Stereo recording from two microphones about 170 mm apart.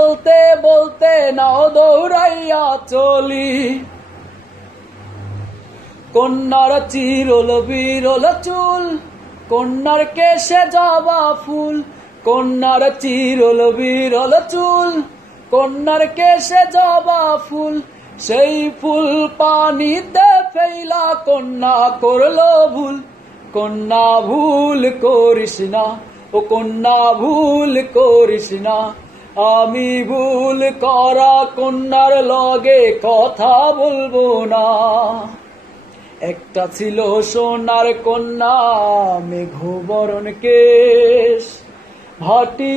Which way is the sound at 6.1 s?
10° left (ahead or behind).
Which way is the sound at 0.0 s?
15° left (ahead or behind).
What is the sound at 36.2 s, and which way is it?
Speech, 10° left (ahead or behind).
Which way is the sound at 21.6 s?
15° left (ahead or behind).